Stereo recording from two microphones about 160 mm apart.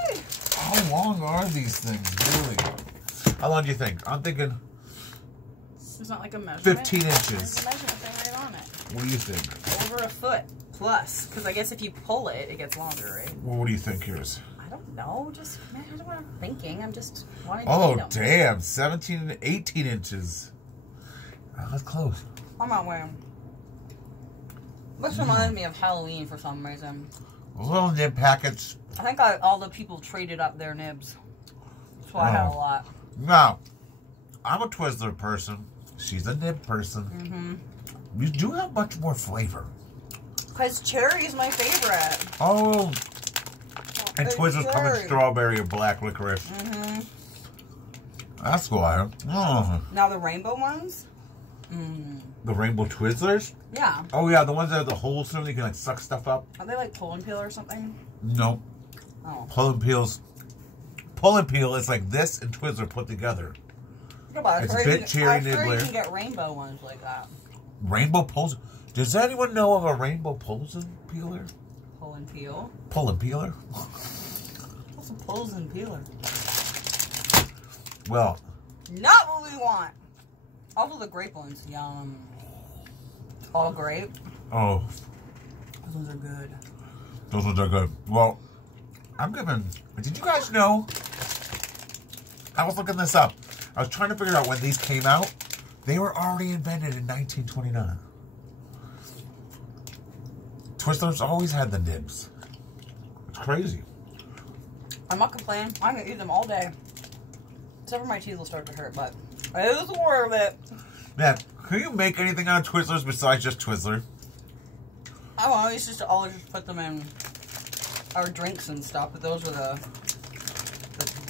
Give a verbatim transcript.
How long are these things, really? How long do you think? I'm thinking... It's not like a measurement. fifteen inches. There's a measurement thing right on it. What do you think? Over a foot plus. Because I guess if you pull it, it gets longer, right? Well, what do you think yours? I don't know. Just, man, I don't know what I'm thinking. I'm just wanting to Oh, damn. seventeen, eighteen inches. Oh, that's close. I'm not wearing. This reminded me of Halloween for some reason. Little nib packets. I think I, all the people traded up their nibs. That's why oh. I had a lot. No. I'm a Twizzler person. She's a nib person. Mm-hmm. You do have much more flavor. Because cherry is my favorite. Oh. And it's Twizzlers come in strawberry or black licorice. Mm-hmm. That's why. Oh. Now the rainbow ones? Mm. The rainbow Twizzlers? Yeah. Oh, yeah. The ones that have the holes in them, you can like suck stuff up. Are they like pull and peel or something? No. Oh. Pull and peels. Pull and peel is like this and Twizzler put together. Yeah, it's a bit cherry nibbler. You can get rainbow ones like that. Rainbow pulls. Does anyone know of a rainbow pulls and peeler? Pull and peel. Pull and peeler. What's a pulls and peeler? Well. Not what we want. Also the grape ones. Yum. All grape. Oh. Those ones are good. Those ones are good. Well, I'm giving. Did you guys know? I was looking this up. I was trying to figure out when these came out. They were already invented in nineteen twenty-nine. Twizzlers always had the nibs. It's crazy. I'm not complaining. I'm going to eat them all day. Except for my teeth will start to hurt, but it is worth it. Man, can you make anything out of Twizzlers besides just Twizzler? I don't know. I used to always just put them in our drinks and stuff, but those were the...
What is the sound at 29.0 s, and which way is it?
Speech, 20° right (ahead or behind).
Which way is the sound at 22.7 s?
20° right (ahead or behind).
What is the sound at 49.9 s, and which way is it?
Speech, 15° right (ahead or behind).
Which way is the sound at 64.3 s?
20° right (ahead or behind).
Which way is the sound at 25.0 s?
25° right (ahead or behind).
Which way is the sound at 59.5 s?
20° left (ahead or behind).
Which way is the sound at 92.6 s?
20° left (ahead or behind).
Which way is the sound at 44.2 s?
15° left (ahead or behind).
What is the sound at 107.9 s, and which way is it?
Speech, 20° right (ahead or behind).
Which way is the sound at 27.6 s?
25° left (ahead or behind).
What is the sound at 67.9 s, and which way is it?
Speech, 25° left (ahead or behind).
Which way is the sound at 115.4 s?
20° right (ahead or behind).